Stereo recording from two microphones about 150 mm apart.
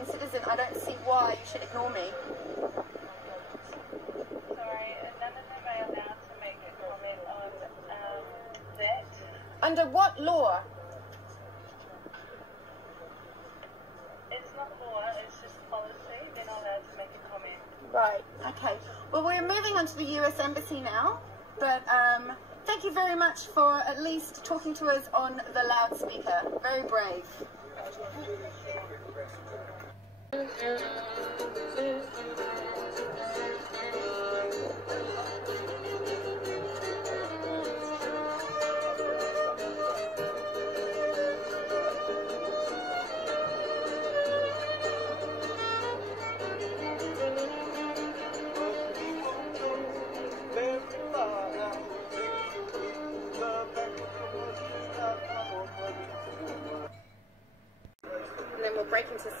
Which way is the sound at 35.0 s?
40° left (ahead or behind).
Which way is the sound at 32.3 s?
25° right (ahead or behind).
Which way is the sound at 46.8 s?
25° right (ahead or behind).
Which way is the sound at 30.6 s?
30° right (ahead or behind).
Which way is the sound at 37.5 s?
20° right (ahead or behind).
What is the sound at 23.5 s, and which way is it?
A woman's voice, 15° right (ahead or behind).